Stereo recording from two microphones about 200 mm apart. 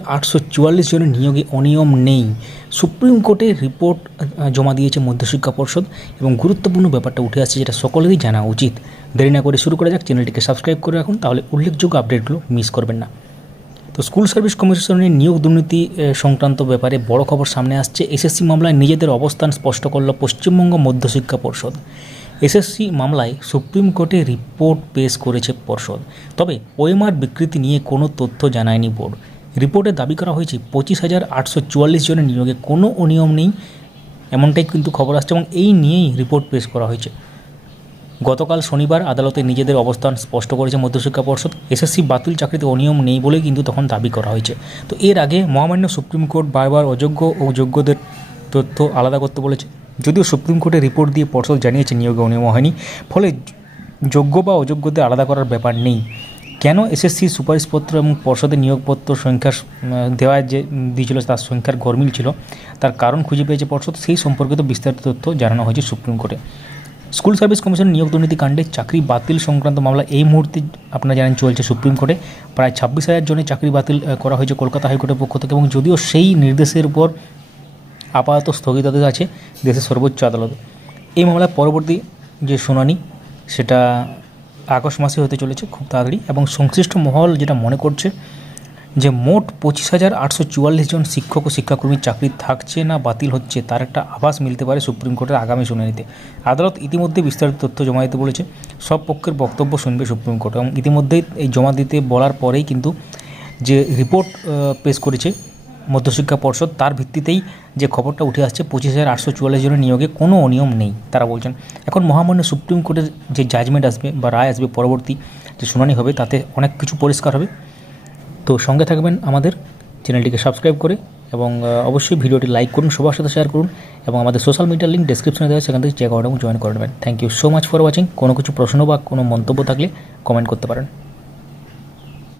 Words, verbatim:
আটশো চুয়াল্লিশ জনের নিয়োগে অনিয়ম নেই, সুপ্রিম কোর্টে রিপোর্ট জমা দিয়েছে মধ্যশিক্ষা পর্ষদ এবং গুরুত্বপূর্ণ ব্যাপারটা উঠে আসছে, যেটা সকলেরই জানা উচিত। দেরি না করে শুরু করা যাক। চ্যানেলটিকে সাবস্ক্রাইব করে রাখুন, তাহলে উল্লেখযোগ্য আপডেটগুলো মিস করবেন না। তো স্কুল সার্ভিস কমিশনের নিয়োগ দুর্নীতি সংক্রান্ত ব্যাপারে বড় খবর সামনে আসছে। এসএসসি মামলায় নিজেদের অবস্থান স্পষ্ট করল পশ্চিমবঙ্গ মধ্যশিক্ষা পর্ষদ। এসএসসি মামলায় সুপ্রিম কোর্টে রিপোর্ট পেশ করেছে পর্ষদ, তবে ওএমআর বিকৃতি নিয়ে কোনো তথ্য জানায়নি বোর্ড। রিপোর্টে দাবি করা হয়েছে পঁচিশ হাজার আটশো চুয়াল্লিশ জনের নিয়োগে কোনো অনিয়ম নেই, এমনটাই কিন্তু খবর আসছে এবং এই নিয়েই রিপোর্ট পেশ করা হয়েছে। গতকাল শনিবার আদালতে নিজেদের অবস্থান স্পষ্ট করেছে মধ্যশিক্ষা পর্ষদ। এসএসসি বাতিল চাকরিতে অনিয়ম নেই বলে কিন্তু তখন দাবি করা হয়েছে। তো এর আগে মহামান্য সুপ্রিম কোর্ট বারবার অযোগ্য ও যোগ্যদের তথ্য আলাদা করতে বলেছে। যদিও সুপ্রিম কোর্টে রিপোর্ট দিয়ে পর্ষদ জানিয়েছে নিয়োগে অনিয়ম হয়নি, ফলে যোগ্য বা অযোগ্যদের আলাদা করার ব্যাপার নেই। কেন এসএসসি সুপারিশপত্র এবং পর্ষদের নিয়োগপত্র সংখ্যার দেওয়া যে দিয়েছিল তার সংখ্যার গরমিল ছিল, তার কারণ খুঁজে পেয়েছে পর্ষদ। সেই সম্পর্কিত বিস্তারিত তথ্য জানানো হয়েছে সুপ্রিম কোর্টে। স্কুল সার্ভিস কমিশনের নিয়োগ দুর্নীতি কাণ্ডে চাকরি বাতিল সংক্রান্ত মামলা এই মুহূর্তে আপনারা জানেন চলছে সুপ্রিম কোর্টে। প্রায় ছাব্বিশ হাজার জনের চাকরি বাতিল করা হয়েছে কলকাতা হাইকোর্টের পক্ষ থেকে, এবং যদিও সেই নির্দেশের উপর আপাতত স্থগিতাদেশ আছে দেশের সর্বোচ্চ আদালত। এই মামলার পরবর্তী যে শুনানি সেটা আগস্ট মাসে হতে চলেছে খুব তাড়াতাড়ি, এবং সংশ্লিষ্ট মহল যেটা মনে করছে যে মোট পঁচিশ হাজার আটশো চুয়াল্লিশ জন শিক্ষক ও শিক্ষাকর্মীর চাকরি থাকছে না বাতিল হচ্ছে, তার একটা আভাস মিলতে পারে সুপ্রিম কোর্টের আগামী শুনানিতে। আদালত ইতিমধ্যে বিস্তারিত তথ্য জমা দিতে বলেছে, সব পক্ষের বক্তব্য শুনবে সুপ্রিম কোর্ট, এবং ইতিমধ্যেই এই জমা দিতে বলার পরেই কিন্তু যে রিপোর্ট পেশ করেছে মধ্যশিক্ষা পর্ষদ, তার ভিত্তিতেই যে খবরটা উঠে আসছে পঁচিশ হাজার আটশো চুয়াল্লিশ জনের নিয়োগে কোনো অনিয়ম নেই তারা বলছেন। এখন মহামান্য সুপ্রিম কোর্টের যে জাজমেন্ট আসবে বা রায় আসবে, পরবর্তী যে শুনানি হবে, তাতে অনেক কিছু পরিষ্কার হবে। তো সঙ্গে থাকবেন আমাদের, চ্যানেলটিকে সাবস্ক্রাইব করে, এবং অবশ্যই ভিডিওটি লাইক করুন, সবার সাথে শেয়ার করুন, এবং আমাদের সোশ্যাল মিডিয়ার লিঙ্ক ডেসক্রিপশনে দেওয়া, সেখান থেকে চেক আউট এবং জয়েন করে নেবেন। Thank you so much for watching. কোনো কিছু প্রশ্ন বা কোনো মন্তব্য থাকলে কমেন্ট করতে পারেন।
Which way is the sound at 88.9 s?
Centre (ahead or behind).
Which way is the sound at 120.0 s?
5° left (ahead or behind).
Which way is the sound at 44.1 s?
Centre (ahead or behind).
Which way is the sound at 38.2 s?
Centre (ahead or behind).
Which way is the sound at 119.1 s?
25° left (ahead or behind).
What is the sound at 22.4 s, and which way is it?
Speech, centre (ahead or behind).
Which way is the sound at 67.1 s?
5° left (ahead or behind).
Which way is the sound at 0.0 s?
5° left (ahead or behind).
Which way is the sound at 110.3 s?
Centre (ahead or behind).